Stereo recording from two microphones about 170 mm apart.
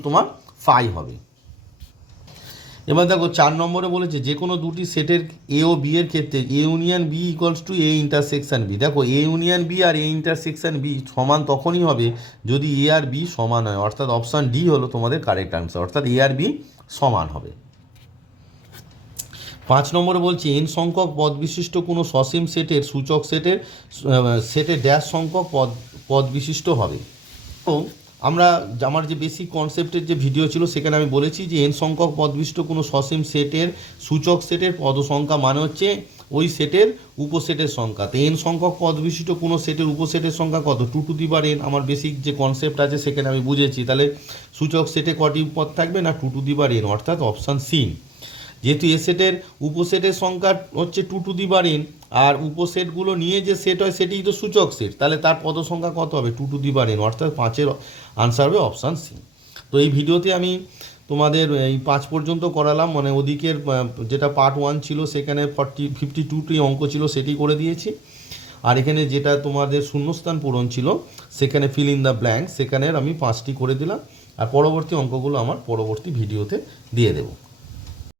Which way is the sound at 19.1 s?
35° right (ahead or behind).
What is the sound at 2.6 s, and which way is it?
A man's voice, 25° right (ahead or behind).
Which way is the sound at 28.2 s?
35° right (ahead or behind).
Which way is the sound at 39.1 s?
45° right (ahead or behind).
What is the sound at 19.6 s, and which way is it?
A man's voice, 40° right (ahead or behind).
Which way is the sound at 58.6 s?
35° right (ahead or behind).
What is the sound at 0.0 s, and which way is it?
Speech, 20° right (ahead or behind).